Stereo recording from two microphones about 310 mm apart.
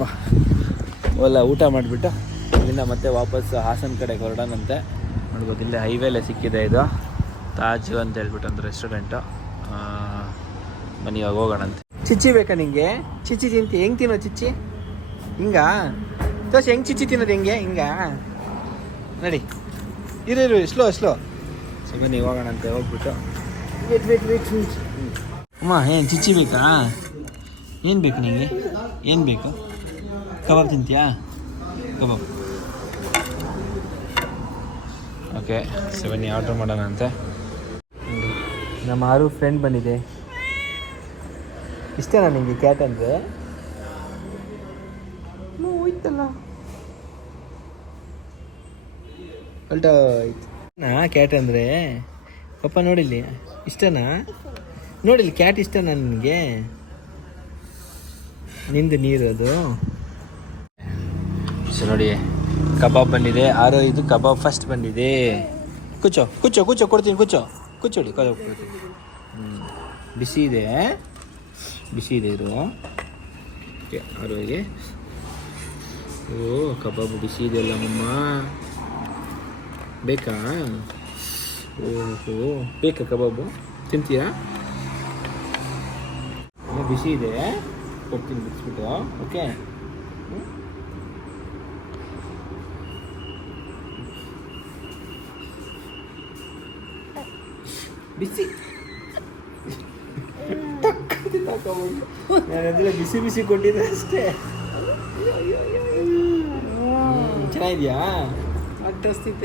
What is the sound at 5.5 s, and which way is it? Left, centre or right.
Speech, centre.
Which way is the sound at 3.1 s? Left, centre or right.
Centre.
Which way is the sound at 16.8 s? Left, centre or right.
Centre.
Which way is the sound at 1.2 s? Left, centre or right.
Centre.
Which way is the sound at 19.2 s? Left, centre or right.
Centre.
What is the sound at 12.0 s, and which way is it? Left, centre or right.
Speech, centre.